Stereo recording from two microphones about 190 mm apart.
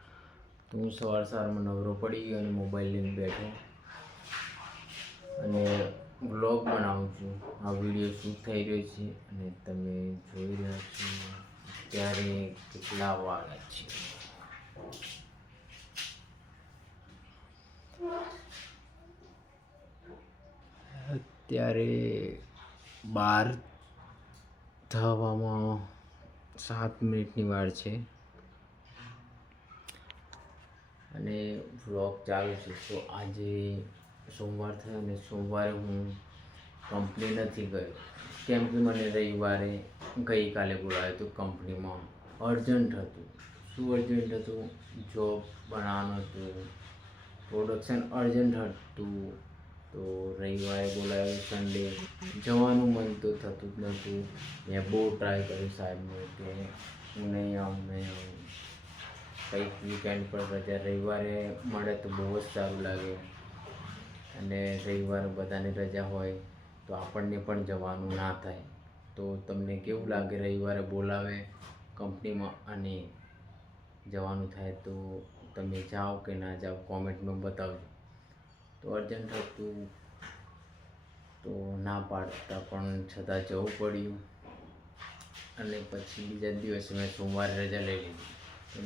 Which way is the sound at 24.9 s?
15° left (ahead or behind).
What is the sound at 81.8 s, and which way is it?
Speech, 5° right (ahead or behind).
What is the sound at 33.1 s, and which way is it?
Speech, 5° right (ahead or behind).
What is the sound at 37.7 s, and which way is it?
Speech, 5° right (ahead or behind).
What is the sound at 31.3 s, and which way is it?
Speech, 5° right (ahead or behind).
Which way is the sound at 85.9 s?
5° right (ahead or behind).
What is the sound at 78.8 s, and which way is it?
Speech, 5° right (ahead or behind).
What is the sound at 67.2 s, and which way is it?
Speech, 5° right (ahead or behind).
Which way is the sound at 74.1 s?
5° right (ahead or behind).